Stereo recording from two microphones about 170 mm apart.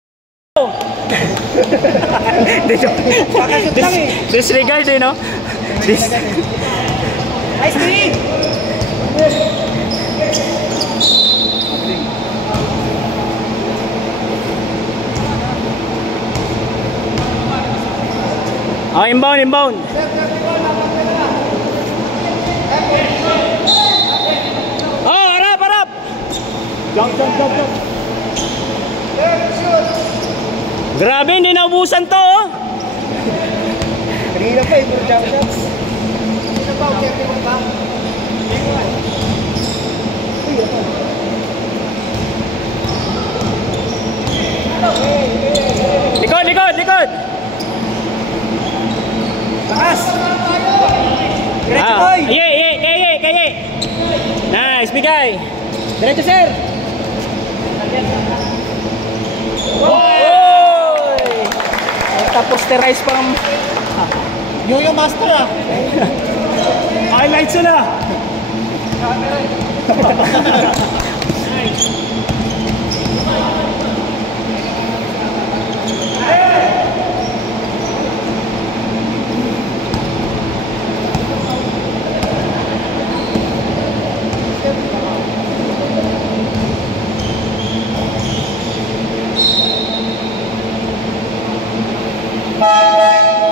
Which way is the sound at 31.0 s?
35° left (ahead or behind).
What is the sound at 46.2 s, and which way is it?
Speech, 25° left (ahead or behind).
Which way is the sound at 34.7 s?
55° right (ahead or behind).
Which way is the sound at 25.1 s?
50° left (ahead or behind).